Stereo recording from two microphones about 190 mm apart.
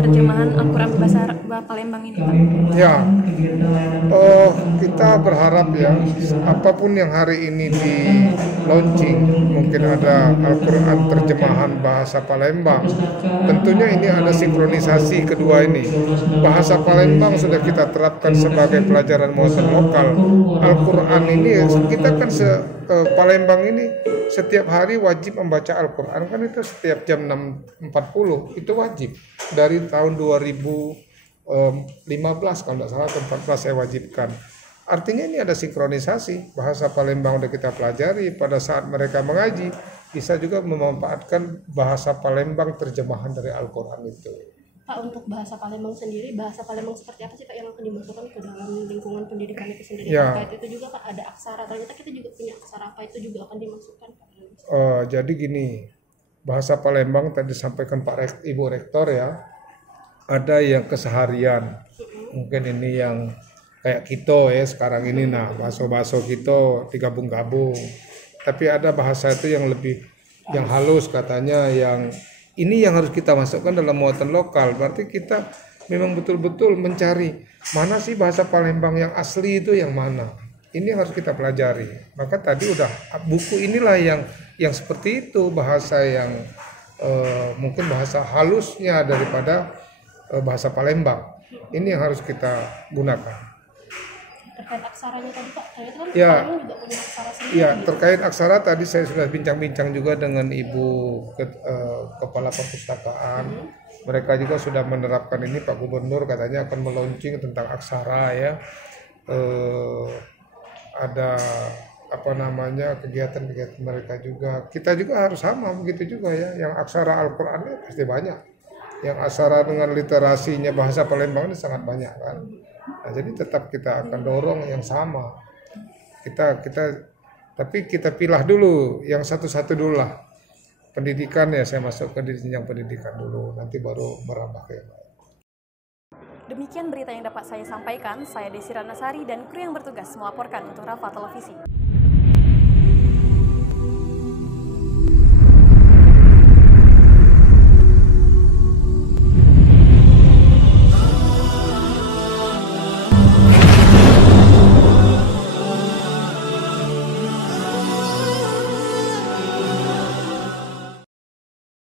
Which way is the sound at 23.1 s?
60° right (ahead or behind).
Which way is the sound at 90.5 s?
60° right (ahead or behind).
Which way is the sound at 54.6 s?
65° right (ahead or behind).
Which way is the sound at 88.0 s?
55° right (ahead or behind).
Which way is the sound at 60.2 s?
65° right (ahead or behind).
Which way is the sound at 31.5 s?
65° right (ahead or behind).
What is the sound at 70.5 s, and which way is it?
Speech, 65° right (ahead or behind).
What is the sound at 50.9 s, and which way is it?
A woman's voice, 35° right (ahead or behind).